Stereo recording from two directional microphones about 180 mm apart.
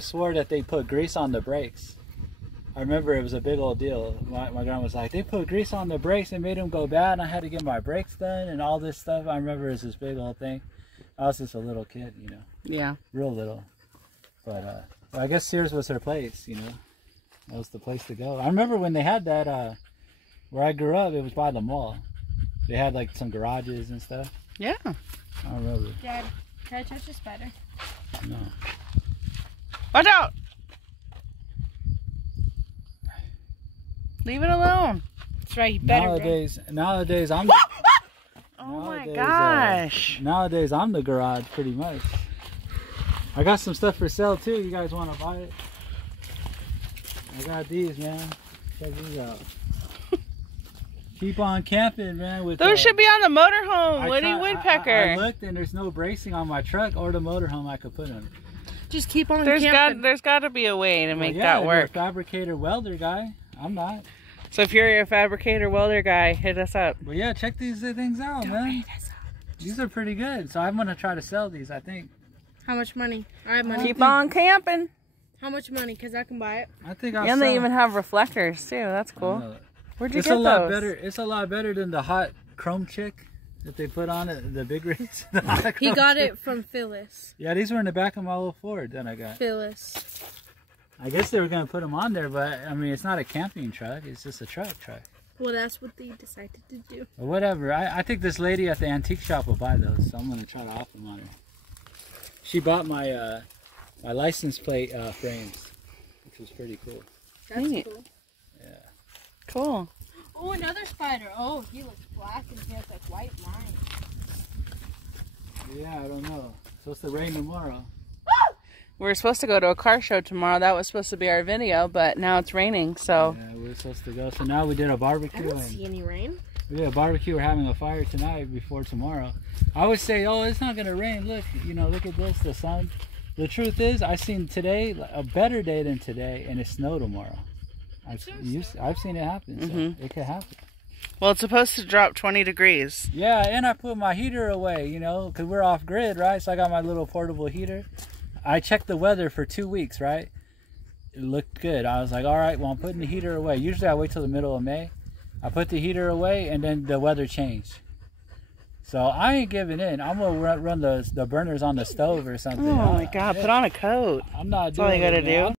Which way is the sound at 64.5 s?
5° right (ahead or behind).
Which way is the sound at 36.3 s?
25° right (ahead or behind).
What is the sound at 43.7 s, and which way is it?
Speech, 15° left (ahead or behind).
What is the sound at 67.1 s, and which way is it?
Speech, 5° left (ahead or behind).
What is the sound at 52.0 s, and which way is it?
Speech, 20° left (ahead or behind).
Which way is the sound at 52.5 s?
5° left (ahead or behind).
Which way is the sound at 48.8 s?
35° left (ahead or behind).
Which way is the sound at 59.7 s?
10° left (ahead or behind).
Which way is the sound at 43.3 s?
5° left (ahead or behind).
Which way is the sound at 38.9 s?
5° left (ahead or behind).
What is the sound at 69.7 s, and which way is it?
Speech, 5° left (ahead or behind).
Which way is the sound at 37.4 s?
90° left.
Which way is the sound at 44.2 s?
15° right (ahead or behind).